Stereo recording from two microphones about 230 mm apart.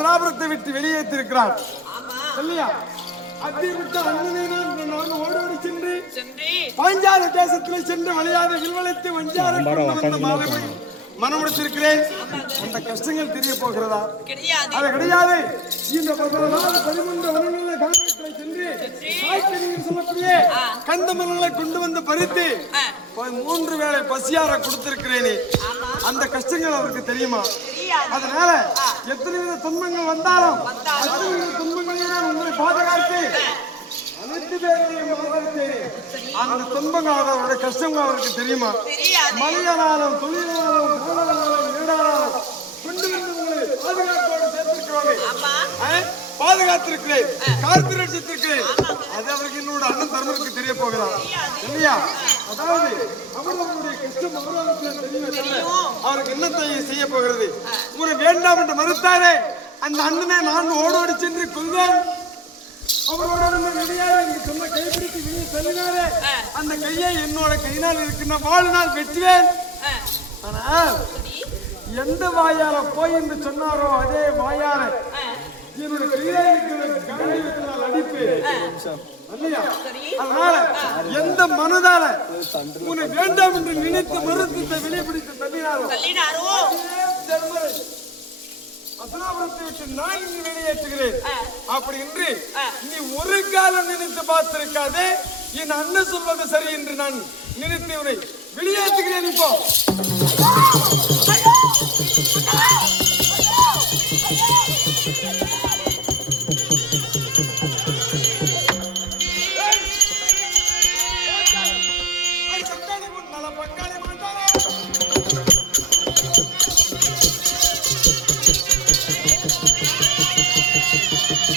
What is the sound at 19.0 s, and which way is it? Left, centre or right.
A man's voice, centre.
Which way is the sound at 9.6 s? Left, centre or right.
Left.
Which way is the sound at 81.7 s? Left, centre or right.
Centre.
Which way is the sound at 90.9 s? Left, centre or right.
Centre.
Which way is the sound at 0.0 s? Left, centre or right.
Centre.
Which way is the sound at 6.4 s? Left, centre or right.
Centre.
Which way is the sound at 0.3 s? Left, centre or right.
Centre.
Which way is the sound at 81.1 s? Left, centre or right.
Centre.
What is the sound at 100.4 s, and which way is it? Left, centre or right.
Music, centre.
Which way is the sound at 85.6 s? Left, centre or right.
Centre.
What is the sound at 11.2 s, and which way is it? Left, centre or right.
A man's voice, centre.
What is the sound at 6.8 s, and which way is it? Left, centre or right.
A man's voice, centre.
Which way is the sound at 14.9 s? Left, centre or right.
Centre.